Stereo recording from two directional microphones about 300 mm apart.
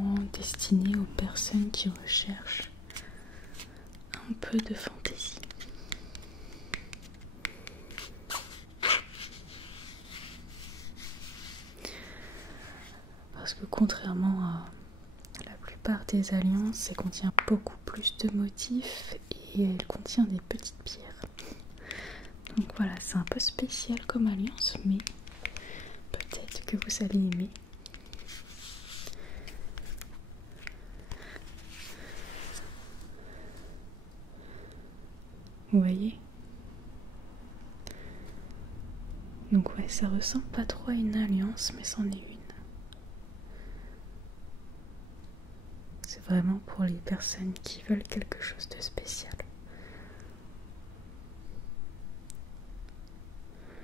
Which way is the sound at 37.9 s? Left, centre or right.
Right.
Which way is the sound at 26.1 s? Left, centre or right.
Centre.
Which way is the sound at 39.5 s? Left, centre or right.
Right.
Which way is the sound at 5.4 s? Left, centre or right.
Centre.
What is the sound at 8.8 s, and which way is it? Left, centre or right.
Dog, centre.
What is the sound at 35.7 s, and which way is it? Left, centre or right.
Speech, right.